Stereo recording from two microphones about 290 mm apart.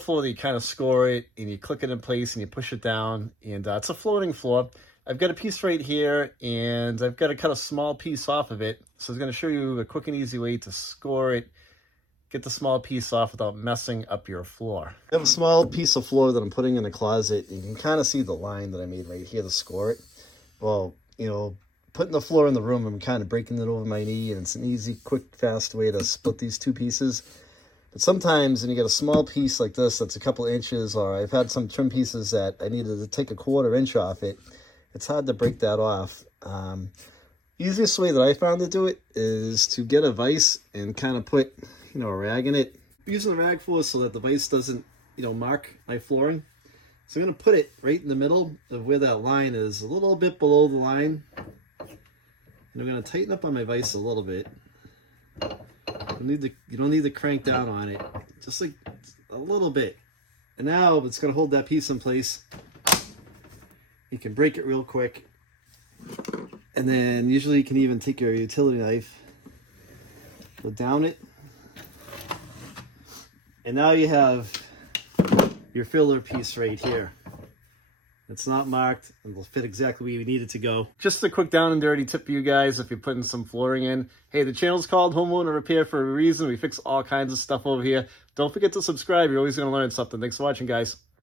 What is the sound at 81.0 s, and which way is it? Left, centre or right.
Speech, centre.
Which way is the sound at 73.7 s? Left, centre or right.
Centre.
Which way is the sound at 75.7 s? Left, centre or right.
Centre.